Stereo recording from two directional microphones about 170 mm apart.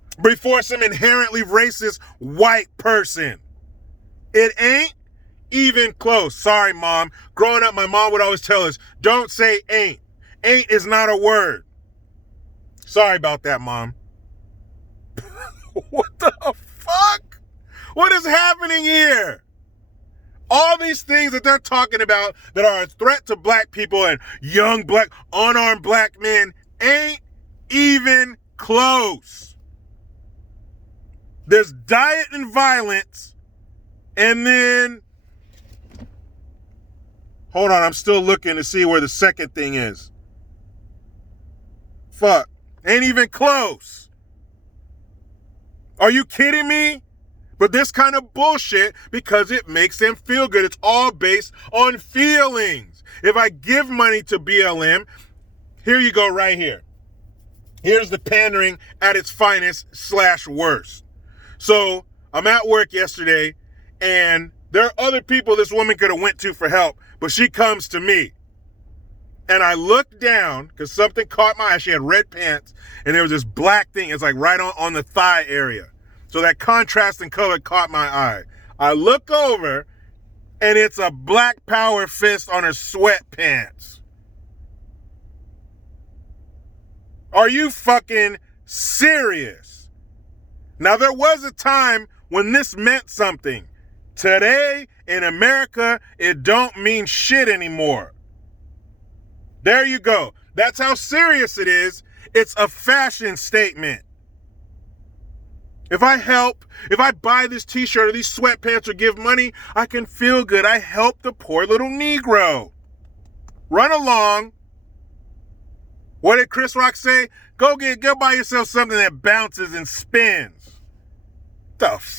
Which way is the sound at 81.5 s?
5° left (ahead or behind).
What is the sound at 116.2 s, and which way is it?
Speech, 15° left (ahead or behind).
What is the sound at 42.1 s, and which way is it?
Speech, 20° left (ahead or behind).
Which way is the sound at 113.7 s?
10° left (ahead or behind).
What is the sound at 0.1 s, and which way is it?
A man's voice, 20° left (ahead or behind).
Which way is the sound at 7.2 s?
30° left (ahead or behind).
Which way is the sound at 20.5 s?
25° left (ahead or behind).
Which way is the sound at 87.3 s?
10° left (ahead or behind).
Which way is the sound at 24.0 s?
10° left (ahead or behind).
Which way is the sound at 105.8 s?
15° left (ahead or behind).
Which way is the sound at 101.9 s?
15° left (ahead or behind).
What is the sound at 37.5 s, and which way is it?
Speech, 20° left (ahead or behind).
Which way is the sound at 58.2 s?
25° left (ahead or behind).